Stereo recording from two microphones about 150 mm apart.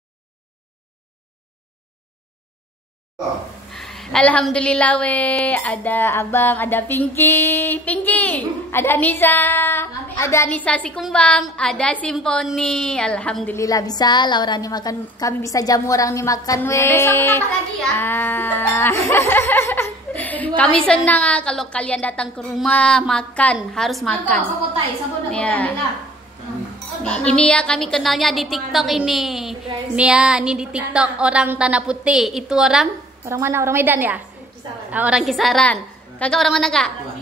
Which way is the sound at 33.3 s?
15° right (ahead or behind).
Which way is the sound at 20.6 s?
5° left (ahead or behind).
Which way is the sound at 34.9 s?
10° right (ahead or behind).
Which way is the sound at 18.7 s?
15° left (ahead or behind).